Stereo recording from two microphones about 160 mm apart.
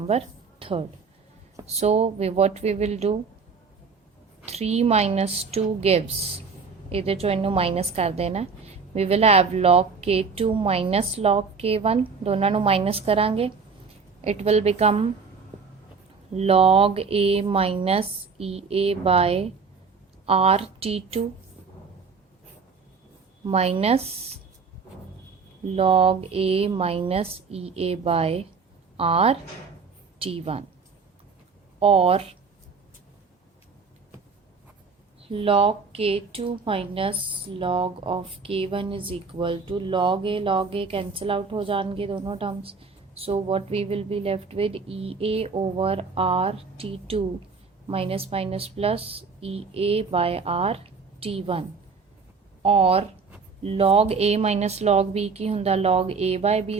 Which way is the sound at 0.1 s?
40° right (ahead or behind).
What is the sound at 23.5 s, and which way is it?
Speech, 40° right (ahead or behind).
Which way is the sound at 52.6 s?
40° right (ahead or behind).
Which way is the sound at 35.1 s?
35° right (ahead or behind).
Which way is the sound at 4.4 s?
40° right (ahead or behind).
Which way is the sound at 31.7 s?
40° right (ahead or behind).